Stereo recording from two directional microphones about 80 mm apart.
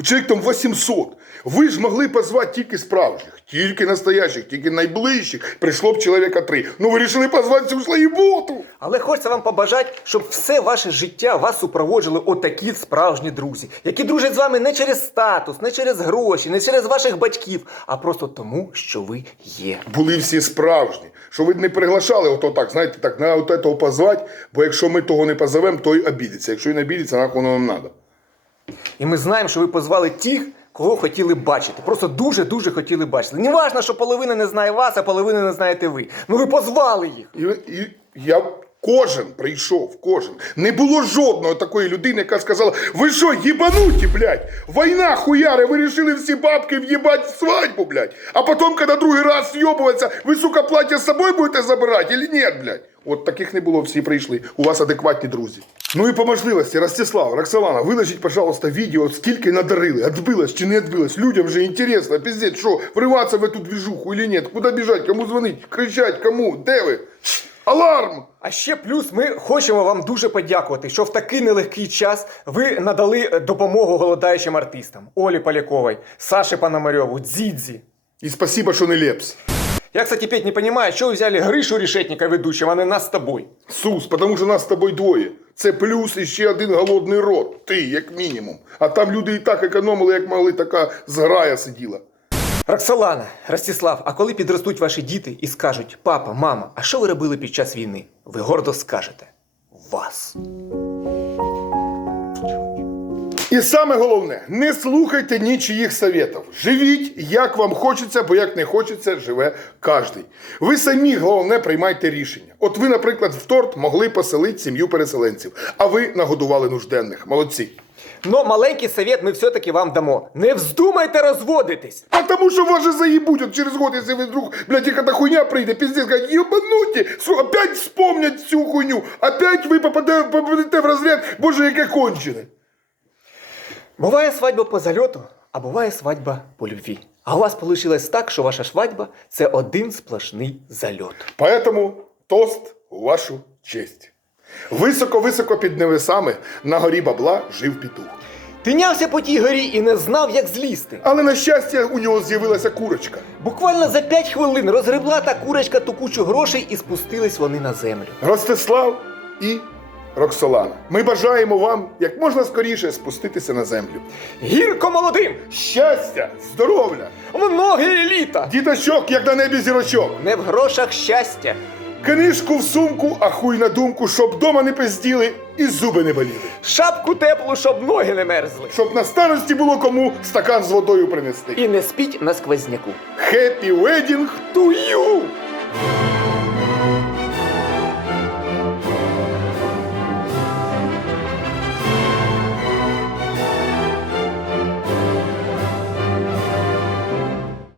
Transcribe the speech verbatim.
бюджетом вісімсот. Ви ж могли позвати тільки справжніх, тільки настоящих, тільки найближчих. Прийшло б чоловіка три. Ну ви вирішили позвати цю шлаїботу. Але хочеться вам побажати, щоб все ваше життя вас супроводжували отакі справжні друзі, які дружать з вами не через статус, не через гроші, не через ваших батьків, а просто тому, що ви є. Були всі справжні. Що ви не приглашали ото так, знаєте, так, на от этого позвати, бо якщо ми того не позовемо, той обідеться. Якщо він обідеться, нахуй воно нам треба. І ми знаємо, що ви позвали тих, кого хотіли бачити. Просто дуже-дуже хотіли бачити. Не важливо, що половина не знає вас, а половина не знаєте ви. Ну ви позвали їх. І, і я... Кожен прийшов, кожен. Не було жодної такої людини, яка сказала: ви що, їбануті, блядь? Війна, хуяри, ви вирішили всі бабки в'їбать в свадьбу, блядь. А потім, коли другий раз з'єбуватися, ви, сука, плаття з собою будете забирати, или ні, блядь? От таких не було, всі прийшли. У вас адекватні друзі. Ну і по можливості, Ростислав, Роксолана, виложіть, пожалуйста, відео, скільки надарили, отбилось чи не отбилось. Людям же інтересно, пиздець, що, вриватися в эту движуху или ні? Куди біжать, кому дзвонить, кричать, кому, де ви? Аларм! А ще плюс ми хочемо вам дуже подякувати, що в такий нелегкий час ви надали допомогу голодаючим артистам. Олі Поляковій, Саші Пономарьову, Дзідзі. І спасибо, що не Лепс. Я, кстати, Петь, не понимаю, что вы взяли Гришу Решетника ведущим, а не нас з тобою. Сус, потому що нас з тобою двоє. Це плюс і ще один голодний рот. Ти, як мінімум. А там люди і так економили, як могли, така зграя сиділа. Роксолана, Ростислав, а коли підростуть ваші діти і скажуть: папа, мама, а що ви робили під час війни? Ви гордо скажете: вас. І саме головне, не слухайте нічиїх советів. Живіть, як вам хочеться, бо як не хочеться, живе кожен. Ви самі, головне, приймайте рішення. От ви, наприклад, в торт могли поселити сім'ю переселенців, а ви нагодували нужденних. Молодці. Но маленький совет ми все-таки вам дамо. Не вздумайте розводитись. А тому що вас же заїбуть от через год, якщо ви вдруг, блядь, яка хуйня прийде, пиздец, кажуть: єбануті, опять вспомнять цю хуйню, опять ви попадете в розряд, боже, яке кончене. Буває свадьба по зальоту, а буває свадьба по любві. А у вас вийшло так, що ваша свадьба – це один сплошний зальот. Поэтому тост у вашу честь. Високо-високо під небесами на горі бабла жив петух. Тинявся по тій горі і не знав, як злізти. Але, на щастя, у нього з'явилася курочка. Буквально за п'ять хвилин розгребла та курочка ту кучу грошей і спустились вони на землю. Ростислав і Роксолана, ми бажаємо вам як можна скоріше спуститися на землю. Гірко молодим! Щастя, здоров'я! Многі літа! Діточок, як на небі зірочок! Не в грошах щастя! Книжку в сумку, а хуй на думку, щоб дома не пизділи і зуби не боліли. Шапку теплу, щоб ноги не мерзли. Щоб на старості було кому стакан з водою принести. І не спіть на сквозняку. Happy wedding to you!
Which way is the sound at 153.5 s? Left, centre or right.
Centre.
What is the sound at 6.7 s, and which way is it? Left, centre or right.
Speech, right.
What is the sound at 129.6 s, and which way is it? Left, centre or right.
Speech, right.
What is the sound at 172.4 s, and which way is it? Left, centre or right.
Speech, right.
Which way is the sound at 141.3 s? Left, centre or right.
Right.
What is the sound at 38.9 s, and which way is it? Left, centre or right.
Speech, right.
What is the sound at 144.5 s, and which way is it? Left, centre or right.
Speech, right.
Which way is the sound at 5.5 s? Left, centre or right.
Right.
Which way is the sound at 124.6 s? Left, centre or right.
Right.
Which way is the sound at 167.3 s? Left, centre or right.
Centre.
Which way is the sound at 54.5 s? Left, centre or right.
Right.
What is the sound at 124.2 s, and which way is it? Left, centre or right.
A man's voice, right.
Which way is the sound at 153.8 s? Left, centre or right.
Centre.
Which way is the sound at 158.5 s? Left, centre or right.
Right.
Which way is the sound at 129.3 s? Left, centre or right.
Right.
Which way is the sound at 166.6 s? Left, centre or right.
Right.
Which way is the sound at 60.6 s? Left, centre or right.
Right.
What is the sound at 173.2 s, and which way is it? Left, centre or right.
Speech, right.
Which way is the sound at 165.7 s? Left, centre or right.
Right.